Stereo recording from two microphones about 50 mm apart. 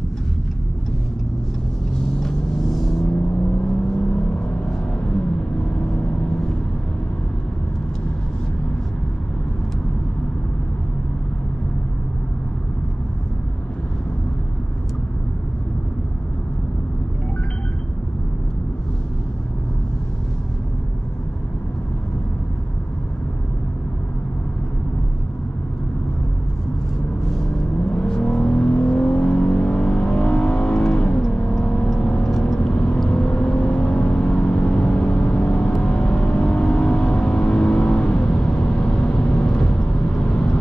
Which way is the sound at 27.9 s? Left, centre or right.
Centre.